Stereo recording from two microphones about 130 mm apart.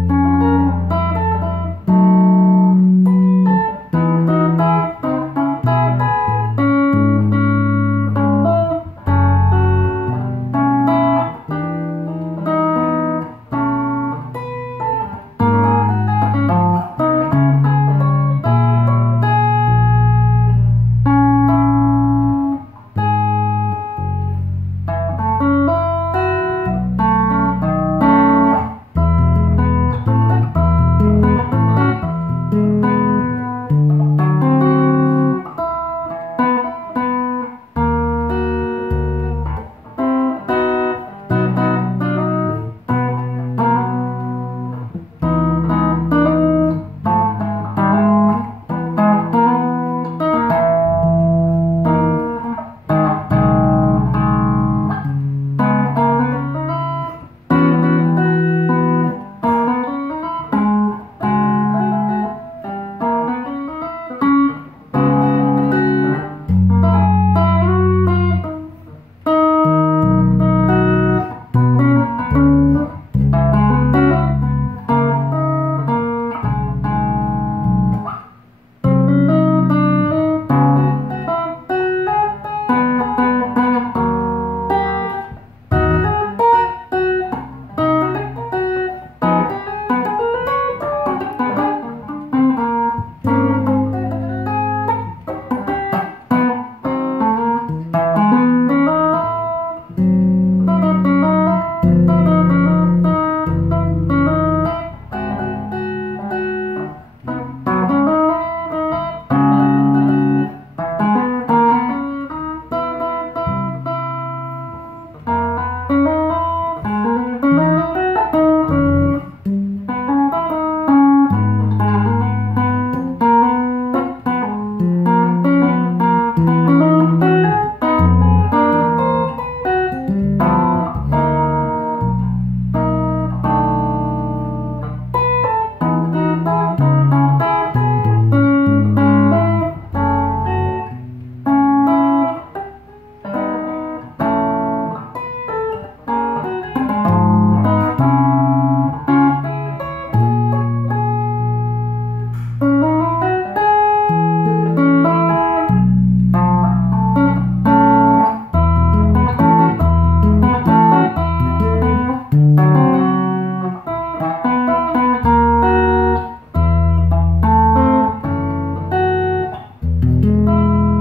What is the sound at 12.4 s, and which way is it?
Music, 25° left (ahead or behind).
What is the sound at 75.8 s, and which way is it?
Music, 40° left (ahead or behind).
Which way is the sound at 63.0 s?
30° left (ahead or behind).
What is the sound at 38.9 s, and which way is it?
Music, 20° left (ahead or behind).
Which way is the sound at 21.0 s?
20° left (ahead or behind).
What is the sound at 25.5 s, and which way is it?
Music, 30° left (ahead or behind).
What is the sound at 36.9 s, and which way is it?
Music, 30° left (ahead or behind).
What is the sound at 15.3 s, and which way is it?
Music, 25° left (ahead or behind).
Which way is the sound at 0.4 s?
30° left (ahead or behind).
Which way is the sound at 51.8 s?
30° left (ahead or behind).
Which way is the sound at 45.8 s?
30° left (ahead or behind).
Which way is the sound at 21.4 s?
20° left (ahead or behind).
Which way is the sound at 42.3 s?
20° left (ahead or behind).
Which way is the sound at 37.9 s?
45° left (ahead or behind).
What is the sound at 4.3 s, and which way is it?
Music, 30° left (ahead or behind).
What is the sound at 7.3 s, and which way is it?
Music, 25° left (ahead or behind).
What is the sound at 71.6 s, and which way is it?
Music, 25° left (ahead or behind).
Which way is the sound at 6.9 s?
15° left (ahead or behind).